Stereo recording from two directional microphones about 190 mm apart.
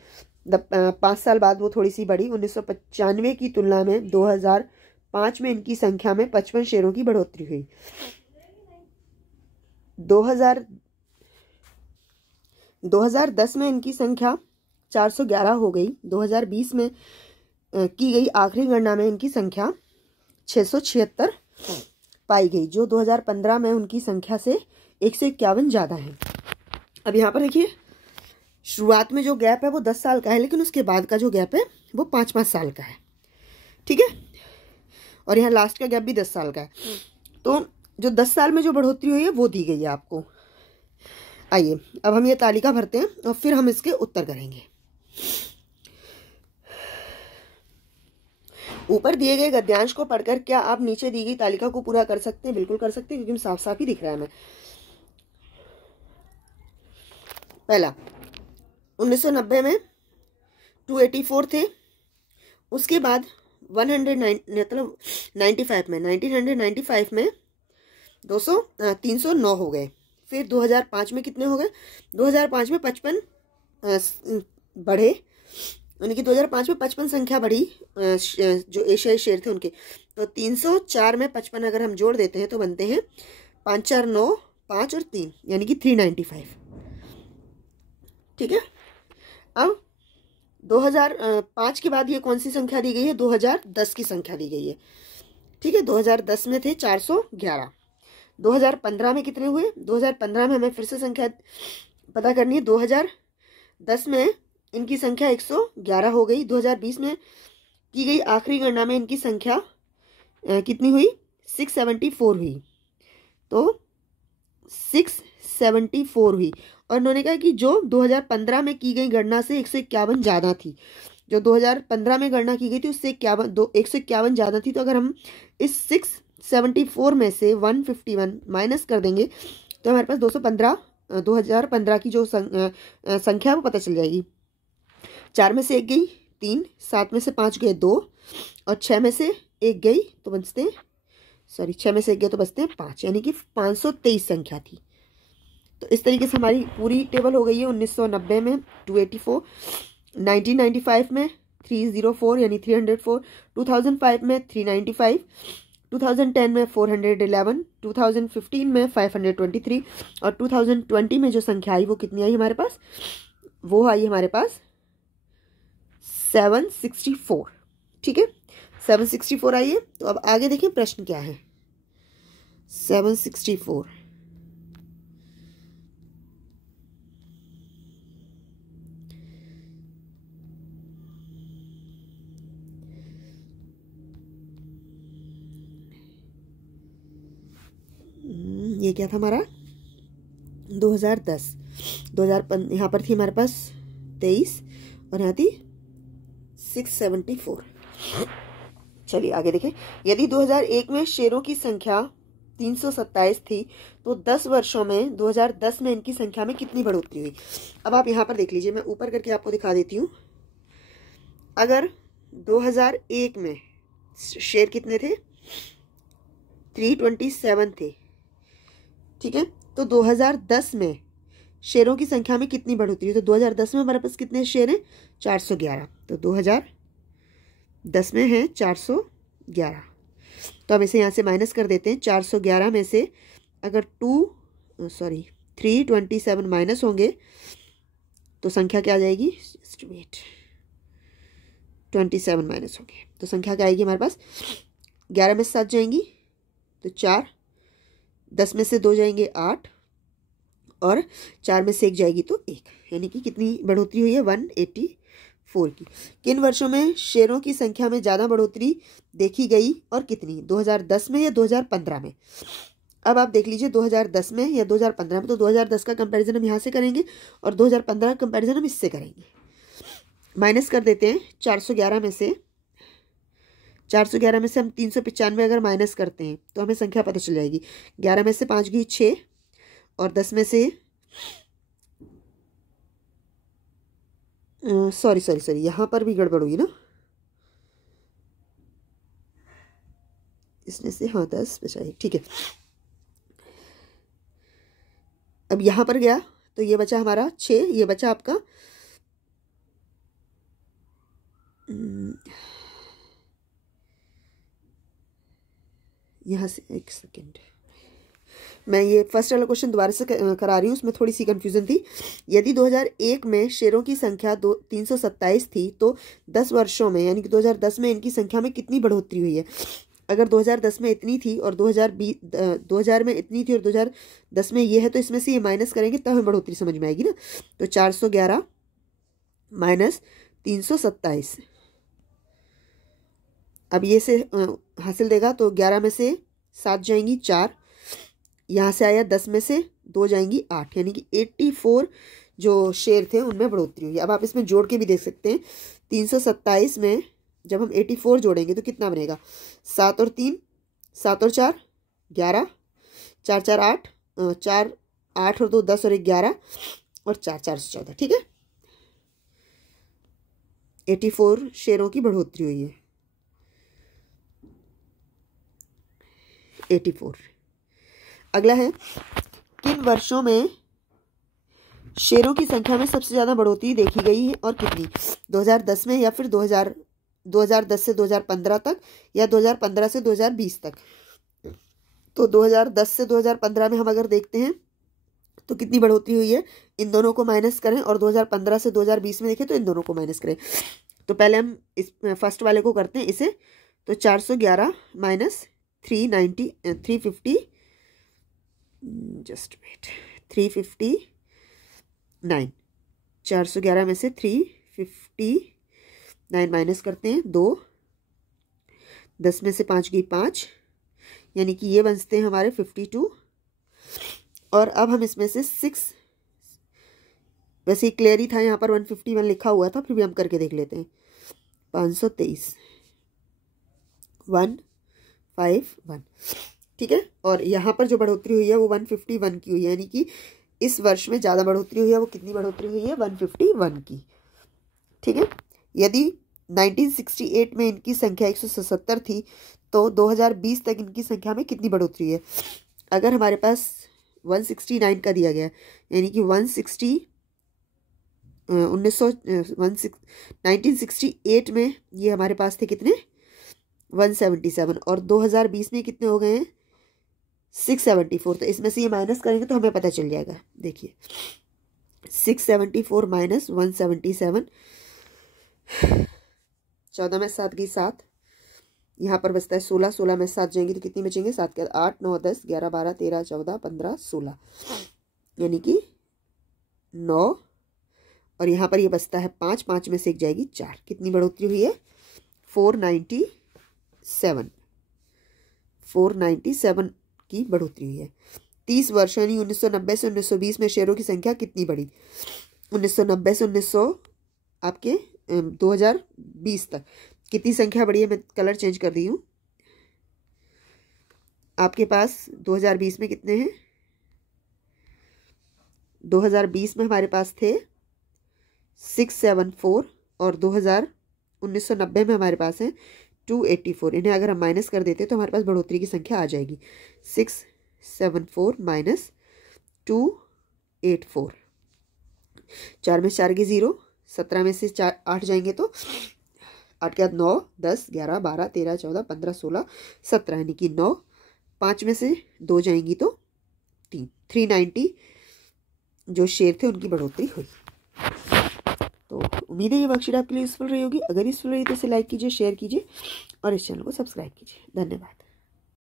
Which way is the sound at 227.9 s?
35° right (ahead or behind).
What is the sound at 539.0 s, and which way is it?
Speech, 10° right (ahead or behind).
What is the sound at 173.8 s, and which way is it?
Speech, 35° right (ahead or behind).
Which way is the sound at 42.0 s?
30° right (ahead or behind).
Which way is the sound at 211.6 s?
35° right (ahead or behind).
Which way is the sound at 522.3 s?
30° right (ahead or behind).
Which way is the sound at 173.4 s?
20° right (ahead or behind).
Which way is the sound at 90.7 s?
20° right (ahead or behind).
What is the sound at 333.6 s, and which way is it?
A woman's voice, 30° right (ahead or behind).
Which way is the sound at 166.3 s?
10° right (ahead or behind).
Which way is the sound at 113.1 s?
20° right (ahead or behind).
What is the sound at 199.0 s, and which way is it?
A woman's voice, 15° right (ahead or behind).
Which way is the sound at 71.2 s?
25° right (ahead or behind).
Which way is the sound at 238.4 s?
30° right (ahead or behind).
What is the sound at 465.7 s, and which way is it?
Sigh, 30° right (ahead or behind).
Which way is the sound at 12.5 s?
15° right (ahead or behind).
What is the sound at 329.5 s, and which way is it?
Speech, 30° right (ahead or behind).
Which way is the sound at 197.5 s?
30° right (ahead or behind).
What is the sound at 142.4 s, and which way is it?
A woman's voice, 20° right (ahead or behind).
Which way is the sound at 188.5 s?
30° right (ahead or behind).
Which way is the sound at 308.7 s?
25° right (ahead or behind).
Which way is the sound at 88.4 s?
35° right (ahead or behind).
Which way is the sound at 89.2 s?
20° right (ahead or behind).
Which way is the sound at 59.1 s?
25° right (ahead or behind).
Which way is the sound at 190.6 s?
30° right (ahead or behind).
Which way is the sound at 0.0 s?
15° right (ahead or behind).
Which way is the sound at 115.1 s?
20° right (ahead or behind).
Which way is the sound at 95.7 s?
30° right (ahead or behind).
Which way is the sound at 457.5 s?
20° right (ahead or behind).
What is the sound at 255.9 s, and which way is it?
Speech, 25° right (ahead or behind).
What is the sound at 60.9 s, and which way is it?
Speech, 20° right (ahead or behind).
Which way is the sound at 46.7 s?
15° right (ahead or behind).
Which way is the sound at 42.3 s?
15° right (ahead or behind).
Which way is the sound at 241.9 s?
30° right (ahead or behind).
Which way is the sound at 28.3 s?
20° right (ahead or behind).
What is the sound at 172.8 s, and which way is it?
A woman's voice, 25° right (ahead or behind).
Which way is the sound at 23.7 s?
10° right (ahead or behind).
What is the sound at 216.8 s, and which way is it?
Speech, 40° right (ahead or behind).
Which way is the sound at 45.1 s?
20° right (ahead or behind).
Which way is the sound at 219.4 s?
25° right (ahead or behind).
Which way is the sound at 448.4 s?
30° right (ahead or behind).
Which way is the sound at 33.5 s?
15° right (ahead or behind).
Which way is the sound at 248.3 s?
25° right (ahead or behind).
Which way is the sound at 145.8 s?
25° right (ahead or behind).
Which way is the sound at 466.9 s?
25° right (ahead or behind).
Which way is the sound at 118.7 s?
20° right (ahead or behind).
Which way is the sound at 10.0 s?
15° right (ahead or behind).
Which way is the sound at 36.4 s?
15° right (ahead or behind).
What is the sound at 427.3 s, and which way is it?
A woman's voice, 30° right (ahead or behind).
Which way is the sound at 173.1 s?
40° right (ahead or behind).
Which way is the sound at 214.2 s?
35° right (ahead or behind).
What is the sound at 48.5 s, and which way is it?
Speech, 15° right (ahead or behind).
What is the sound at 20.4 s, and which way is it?
Speech, centre (ahead or behind).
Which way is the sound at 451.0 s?
30° right (ahead or behind).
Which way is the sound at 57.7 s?
20° right (ahead or behind).